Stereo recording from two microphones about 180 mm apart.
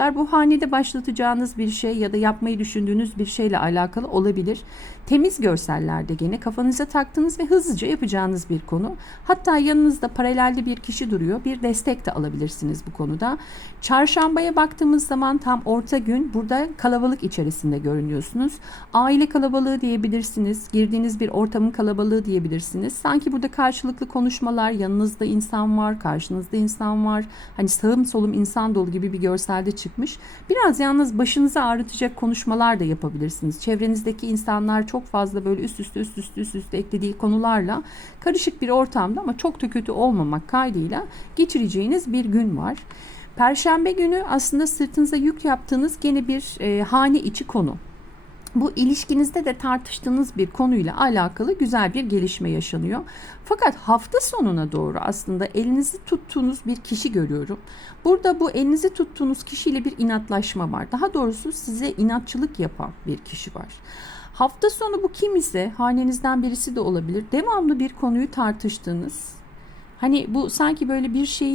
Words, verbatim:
Eğer bu hanede başlatacağınız bir şey ya da yapmayı düşündüğünüz bir şeyle alakalı olabilir. Temiz görsellerde gene kafanıza taktığınız ve hızlıca yapacağınız bir konu. Hatta yanınızda paralelde bir kişi duruyor. Bir destek de alabilirsiniz bu konuda. Çarşambaya baktığımız zaman tam orta gün, burada kalabalık içerisinde görünüyorsunuz. Aile kalabalığı diyebilirsiniz. Girdiğiniz bir ortamın kalabalığı diyebilirsiniz. Sanki burada karşılıklı konuşmalar, yanınızda insan var, karşınızda insan var. Hani sağım solum insan dolu gibi bir görselde çıkmış. Biraz yalnız başınızı ağrıtacak konuşmalar da yapabilirsiniz. Çevrenizdeki insanlar çok fazla böyle üst üste üst üste üst üste eklediği konularla karışık bir ortamda ama çok da kötü olmamak kaydıyla geçireceğiniz bir gün var. Perşembe günü aslında sırtınıza yük yaptığınız gene bir e, hane içi konu. Bu ilişkinizde de tartıştığınız bir konuyla alakalı güzel bir gelişme yaşanıyor. Fakat hafta sonuna doğru aslında elinizi tuttuğunuz bir kişi görüyorum. Burada bu elinizi tuttuğunuz kişiyle bir inatlaşma var. Daha doğrusu size inatçılık yapan bir kişi var. Hafta sonu bu kim ise, hanenizden birisi de olabilir, devamlı bir konuyu tartıştığınız, hani bu sanki böyle bir şeyi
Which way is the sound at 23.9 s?
15° left (ahead or behind).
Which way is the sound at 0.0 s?
15° left (ahead or behind).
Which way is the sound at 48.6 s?
15° left (ahead or behind).